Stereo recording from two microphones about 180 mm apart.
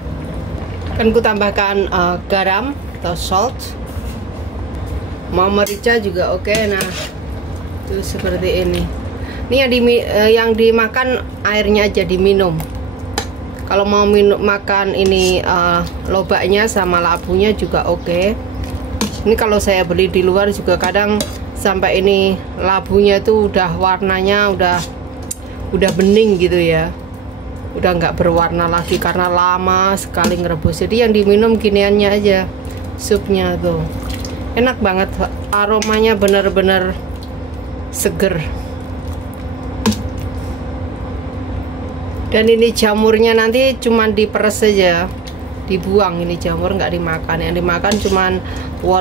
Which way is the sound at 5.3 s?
45° right (ahead or behind).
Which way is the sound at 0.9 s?
45° right (ahead or behind).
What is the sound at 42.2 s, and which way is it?
Speech, 45° right (ahead or behind).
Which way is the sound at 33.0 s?
45° right (ahead or behind).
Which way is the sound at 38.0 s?
50° right (ahead or behind).